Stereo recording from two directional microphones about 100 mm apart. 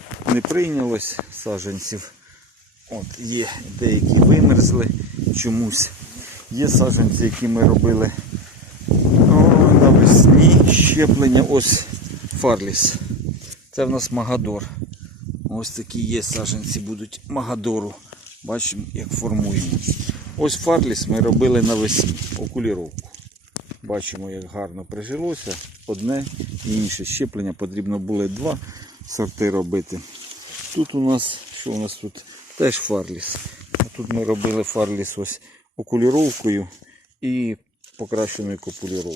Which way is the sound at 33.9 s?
15° right (ahead or behind).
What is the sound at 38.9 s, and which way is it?
Speech, 50° right (ahead or behind).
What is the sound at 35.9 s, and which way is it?
Speech, 40° right (ahead or behind).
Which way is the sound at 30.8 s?
50° right (ahead or behind).